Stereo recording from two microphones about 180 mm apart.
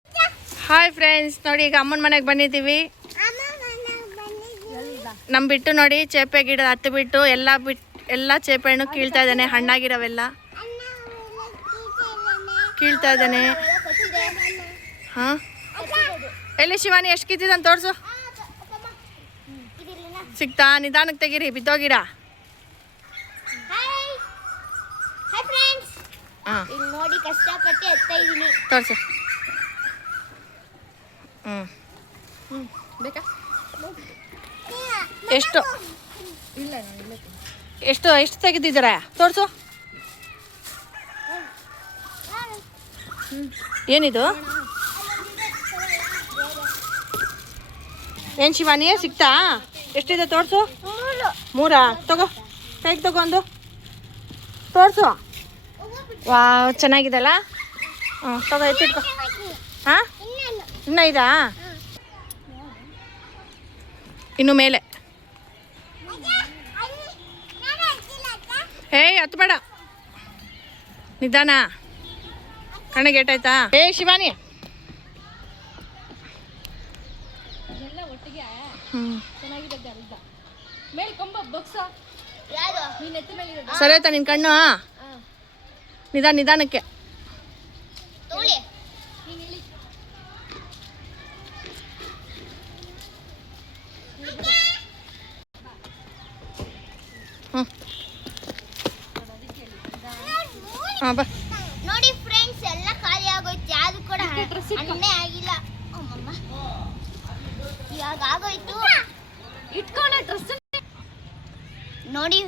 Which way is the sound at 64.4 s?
Centre (ahead or behind).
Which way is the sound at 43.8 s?
5° right (ahead or behind).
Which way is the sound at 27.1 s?
30° right (ahead or behind).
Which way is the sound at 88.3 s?
15° right (ahead or behind).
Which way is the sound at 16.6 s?
5° left (ahead or behind).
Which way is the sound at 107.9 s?
Centre (ahead or behind).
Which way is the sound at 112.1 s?
5° left (ahead or behind).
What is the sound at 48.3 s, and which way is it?
Speech, 5° right (ahead or behind).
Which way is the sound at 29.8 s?
30° left (ahead or behind).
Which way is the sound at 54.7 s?
15° right (ahead or behind).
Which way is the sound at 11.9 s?
20° left (ahead or behind).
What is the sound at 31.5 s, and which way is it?
Speech, centre (ahead or behind).